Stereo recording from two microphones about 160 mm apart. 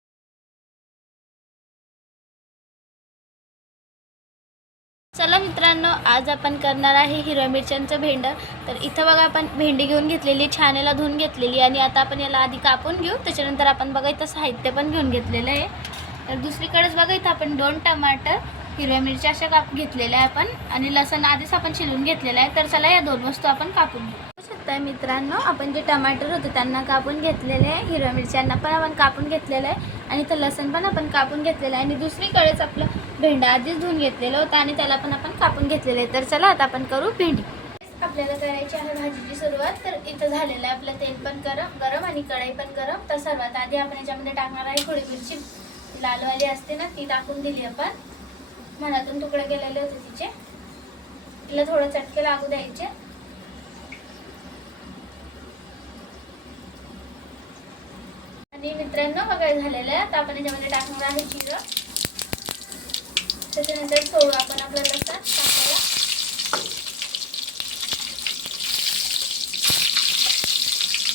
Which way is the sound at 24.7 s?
15° right (ahead or behind).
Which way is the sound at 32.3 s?
40° right (ahead or behind).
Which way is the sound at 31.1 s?
5° right (ahead or behind).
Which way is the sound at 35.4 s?
20° right (ahead or behind).